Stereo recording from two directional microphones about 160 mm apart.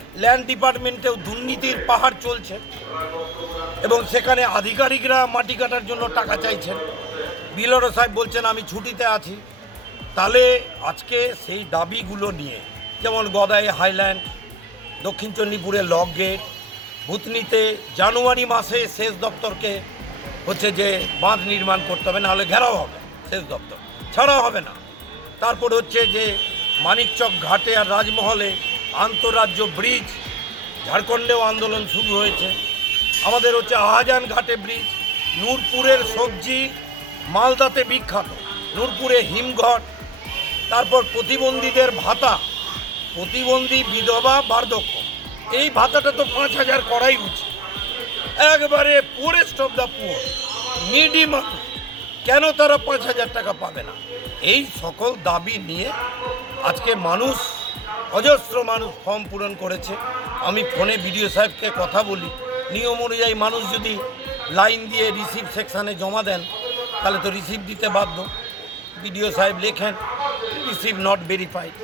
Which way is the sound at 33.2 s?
40° left (ahead or behind).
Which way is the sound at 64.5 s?
35° left (ahead or behind).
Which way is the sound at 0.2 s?
35° left (ahead or behind).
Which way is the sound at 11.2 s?
35° left (ahead or behind).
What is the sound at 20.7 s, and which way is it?
A man's voice, 30° left (ahead or behind).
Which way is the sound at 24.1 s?
40° left (ahead or behind).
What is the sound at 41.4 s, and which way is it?
A man's voice, 35° left (ahead or behind).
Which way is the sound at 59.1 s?
40° left (ahead or behind).